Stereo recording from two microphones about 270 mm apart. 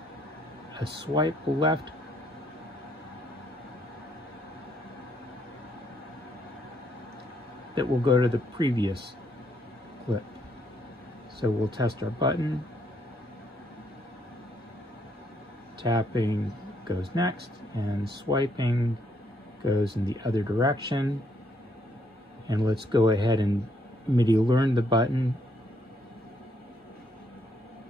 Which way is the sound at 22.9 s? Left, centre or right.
Centre.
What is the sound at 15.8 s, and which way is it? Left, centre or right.
Speech, centre.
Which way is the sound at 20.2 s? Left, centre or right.
Centre.